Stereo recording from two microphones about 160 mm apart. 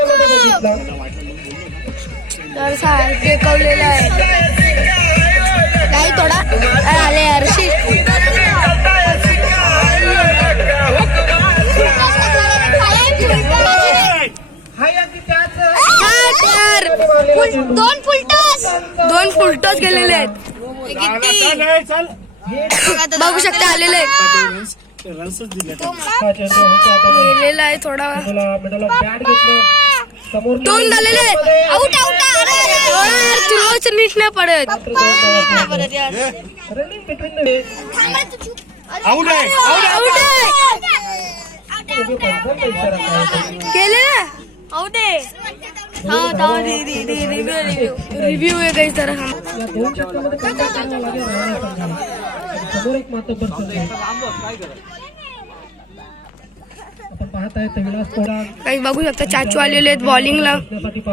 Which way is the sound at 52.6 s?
55° left (ahead or behind).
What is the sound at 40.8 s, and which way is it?
Children playing, 65° right (ahead or behind).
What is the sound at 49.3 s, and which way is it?
Speech, 45° left (ahead or behind).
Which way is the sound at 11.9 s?
15° right (ahead or behind).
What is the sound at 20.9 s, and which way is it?
Speech, 60° right (ahead or behind).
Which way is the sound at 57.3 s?
60° left (ahead or behind).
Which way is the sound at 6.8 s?
5° right (ahead or behind).